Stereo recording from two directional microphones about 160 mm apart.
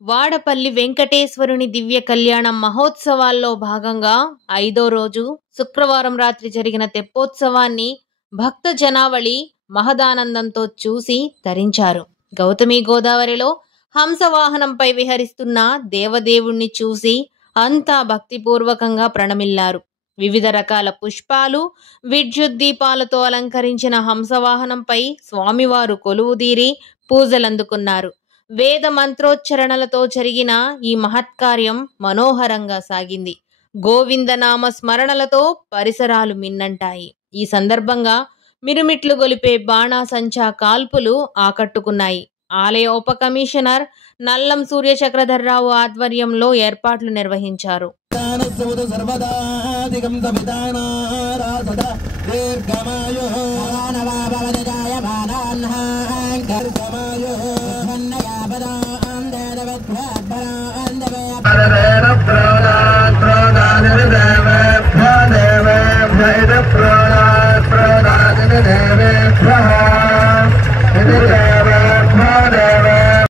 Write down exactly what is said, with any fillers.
వాడపల్లి వెంకటేశ్వరుని దివ్య కళ్యాణ మహోత్సవాల్లో భాగంగా ఐదో రోజు శుక్రవారం రాత్రి జరిగిన తెప్పోత్సవాన్ని భక్త జనావళి మహదానందంతో చూసి తరించారు. గౌతమి గోదావరిలో హంసవాహనంపై విహరిస్తున్న దేవదేవుణ్ణి చూసి అంతా భక్తిపూర్వకంగా ప్రణమిల్లారు. వివిధ రకాల పుష్పాలు, విద్యుత్ దీపాలతో అలంకరించిన హంసవాహనంపై స్వామివారు కొలువుదీరి పూజలందుకున్నారు. వేద మంత్రోచ్చరణలతో జరిగిన ఈ మహత్కార్యం మనోహరంగా సాగింది. గోవిందనామ స్మరణలతో పరిసరాలు మిన్నంటాయి. ఈ సందర్భంగా మిరుమిట్లు గొలిపే బాణాసంచా కాల్పులు ఆకట్టుకున్నాయి. ఆలయ ఉప కమిషనర్ నల్లం సూర్య చక్రధర్రావు ఆధ్వర్యంలో ఏర్పాట్లు నిర్వహించారు.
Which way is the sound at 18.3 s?
40° left (ahead or behind).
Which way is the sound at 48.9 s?
10° left (ahead or behind).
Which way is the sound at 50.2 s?
10° left (ahead or behind).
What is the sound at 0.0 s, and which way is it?
Speech, 40° left (ahead or behind).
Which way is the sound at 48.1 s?
5° left (ahead or behind).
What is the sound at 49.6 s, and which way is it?
Music, 10° left (ahead or behind).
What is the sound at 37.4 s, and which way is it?
A woman's voice, 40° left (ahead or behind).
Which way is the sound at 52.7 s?
10° left (ahead or behind).